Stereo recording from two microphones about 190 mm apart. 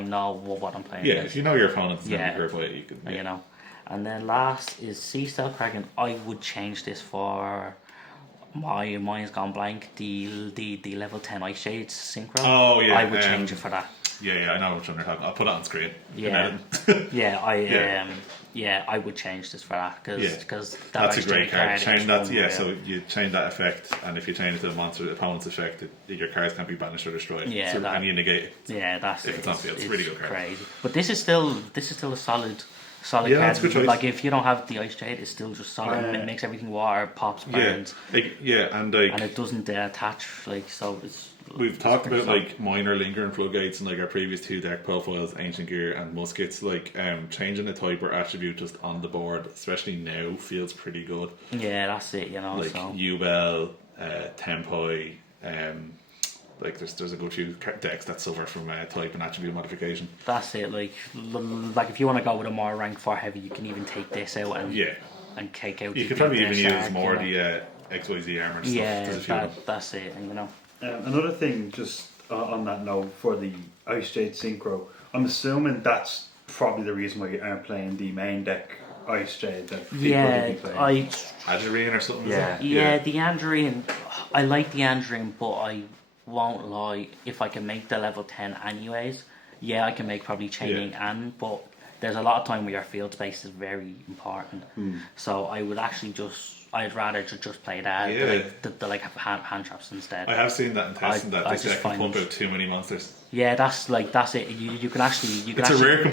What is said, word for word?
know what I'm playing. Yeah, against. If you know your opponent's yeah. never play, you can. Yeah. You know. And then last is Sea Star Kraken. I would change this for my mine's gone blank. The the the level ten Ice Shades synchro. Oh yeah. I would um, change it for that. Yeah, yeah, I know which one you're talking. I'll put it on screen. Yeah, yeah, I yeah. um yeah I would change this for that because because yeah. that that's a great card. Change that, yeah. Real. So you change that effect, and if you change it to the monster the opponent's effect, it, your cards can't be banished or destroyed. Yeah, so, that, and you negate it. Yeah, that's if it's, it's on field. It's, it's a really good card. Crazy. But this is still this is still a solid. Solid yeah, cards. Like if you don't have the Ice Shade, it's still just solid. Uh, it makes everything water, pops, burns. Yeah, like, yeah, and like, and it doesn't uh, attach. Like so, it's. We've it's talked about solid. Like minor lingering floodgates and like our previous two deck profiles, Ancient Gear and Muskets. Like um, changing a type or attribute just on the board, especially now, feels pretty good. Yeah, that's it. You know, like so. Yubel, uh, Tempoi. Um, Like there's there's a good few decks that suffer from uh, type and attribute modification. That's it. Like like if you want to go with a more rank four heavy, you can even take this out and yeah, and take out. You could probably even use shark, more you know? the uh, X Y Z armor. Yeah, stuff, that, that's it. And you know, um, another thing, just uh, on that note, for the Ice Shade Synchro, I'm assuming that's probably the reason why you aren't playing the main deck. Ice Shade that people yeah, I Andarian or something. Yeah, yeah, yeah, the Andarian. I like the Andarian, but I. Won't lie, if I can make the level ten anyways, yeah, I can make probably chaining yeah. and but there's a lot of time where your field space is very important. Mm. So I would actually just I'd rather just, just play that yeah. like the, the like hand, hand traps instead. I have seen that and testing that. I, I just can pump out too many monsters. Yeah, that's like that's it. You you can actually you can. It's actually, a rare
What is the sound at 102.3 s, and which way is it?
Speech, 60° right (ahead or behind).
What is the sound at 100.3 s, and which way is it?
Speech, 60° right (ahead or behind).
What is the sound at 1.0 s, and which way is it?
Speech, 50° right (ahead or behind).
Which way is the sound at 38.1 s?
55° right (ahead or behind).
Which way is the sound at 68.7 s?
Centre (ahead or behind).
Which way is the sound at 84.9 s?
5° left (ahead or behind).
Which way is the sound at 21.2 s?
55° right (ahead or behind).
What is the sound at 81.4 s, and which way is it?
Speech, 60° right (ahead or behind).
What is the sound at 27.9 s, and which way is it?
Speech, 60° right (ahead or behind).